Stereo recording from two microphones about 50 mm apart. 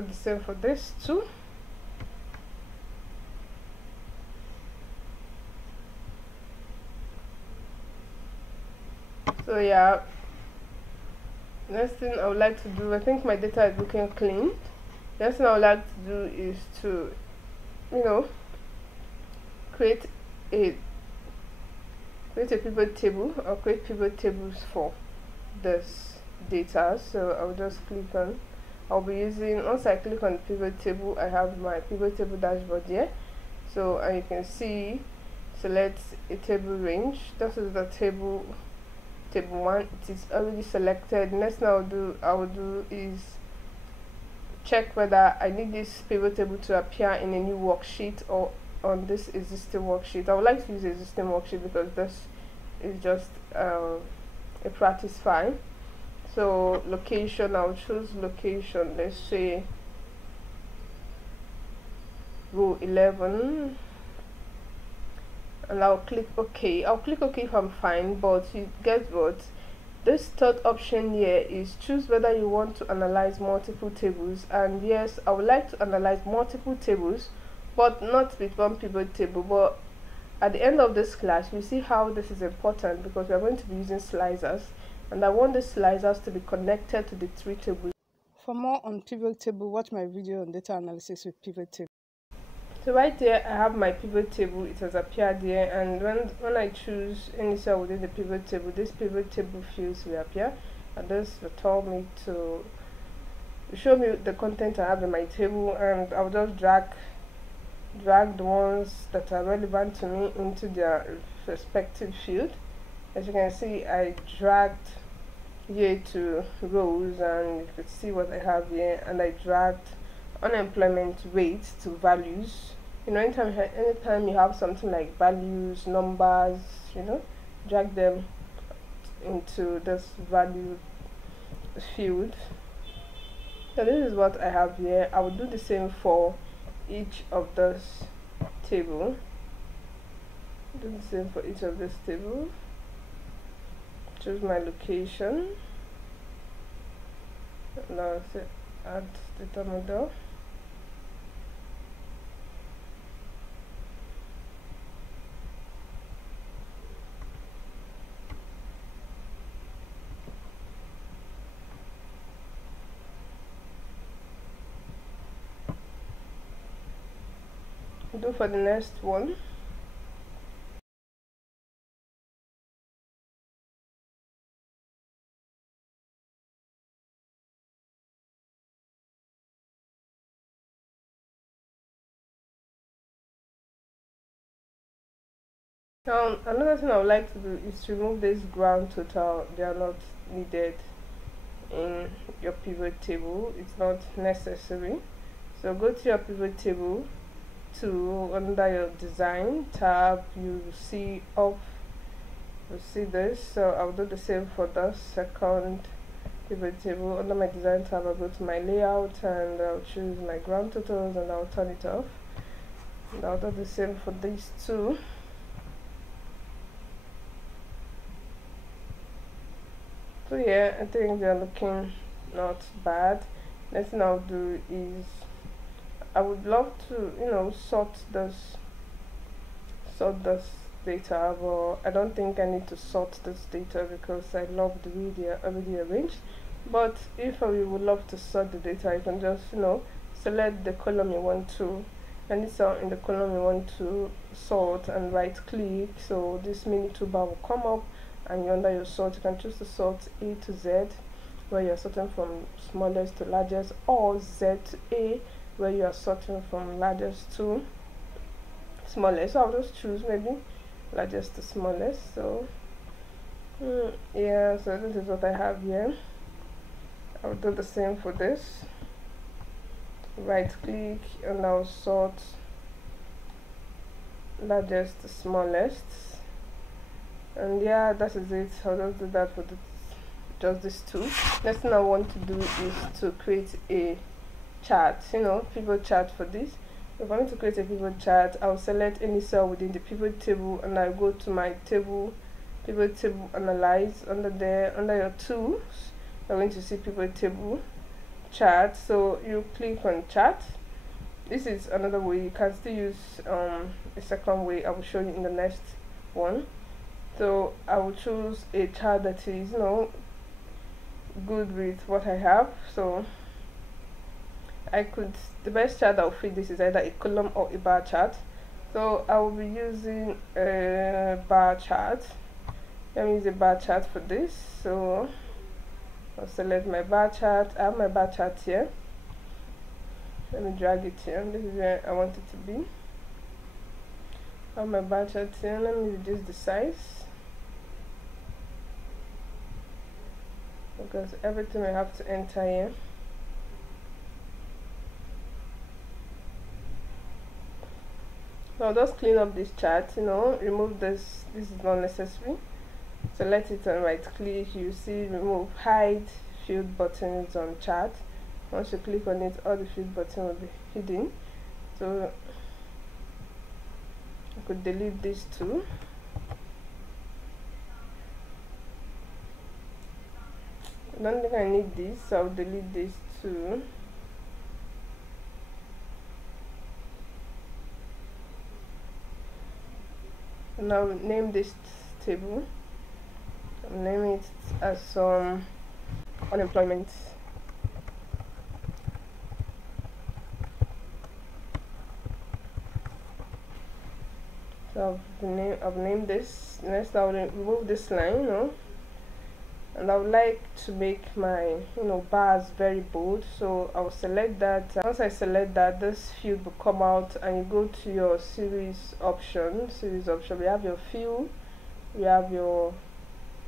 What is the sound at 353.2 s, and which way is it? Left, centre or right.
A woman's voice, left.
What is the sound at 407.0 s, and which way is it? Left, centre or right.
Speech, centre.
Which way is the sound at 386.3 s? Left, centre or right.
Left.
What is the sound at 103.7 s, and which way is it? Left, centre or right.
Speech, centre.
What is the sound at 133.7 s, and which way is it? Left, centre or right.
Speech, centre.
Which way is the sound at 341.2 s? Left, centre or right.
Centre.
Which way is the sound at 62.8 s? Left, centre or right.
Centre.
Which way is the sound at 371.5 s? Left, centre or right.
Left.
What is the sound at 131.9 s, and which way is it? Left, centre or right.
Speech, centre.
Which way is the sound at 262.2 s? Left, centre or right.
Right.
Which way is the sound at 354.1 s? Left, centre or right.
Left.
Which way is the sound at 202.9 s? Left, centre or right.
Centre.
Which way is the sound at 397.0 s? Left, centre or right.
Centre.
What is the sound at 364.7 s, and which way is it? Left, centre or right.
Speech, centre.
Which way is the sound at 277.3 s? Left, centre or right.
Centre.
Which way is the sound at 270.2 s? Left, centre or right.
Right.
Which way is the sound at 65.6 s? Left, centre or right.
Centre.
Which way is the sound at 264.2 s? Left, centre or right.
Centre.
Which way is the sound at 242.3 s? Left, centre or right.
Centre.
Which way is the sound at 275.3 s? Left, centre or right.
Centre.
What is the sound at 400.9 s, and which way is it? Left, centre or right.
A woman's voice, centre.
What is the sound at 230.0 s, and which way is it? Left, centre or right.
Speech, centre.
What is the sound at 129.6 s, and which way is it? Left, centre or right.
Speech, centre.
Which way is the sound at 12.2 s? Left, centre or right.
Centre.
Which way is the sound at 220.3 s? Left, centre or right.
Centre.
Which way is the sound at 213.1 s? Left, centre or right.
Centre.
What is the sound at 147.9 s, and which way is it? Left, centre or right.
Speech, centre.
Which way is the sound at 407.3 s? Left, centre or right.
Centre.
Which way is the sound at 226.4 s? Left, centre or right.
Centre.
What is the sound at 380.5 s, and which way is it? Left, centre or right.
Speech, centre.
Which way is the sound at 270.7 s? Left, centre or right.
Centre.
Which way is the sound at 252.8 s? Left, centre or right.
Centre.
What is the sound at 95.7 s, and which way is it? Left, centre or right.
Speech, centre.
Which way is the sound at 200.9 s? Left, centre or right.
Centre.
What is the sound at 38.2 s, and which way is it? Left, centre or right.
A woman's voice, centre.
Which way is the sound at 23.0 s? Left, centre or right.
Centre.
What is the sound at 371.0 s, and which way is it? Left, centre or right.
Speech, centre.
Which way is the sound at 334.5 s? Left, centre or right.
Centre.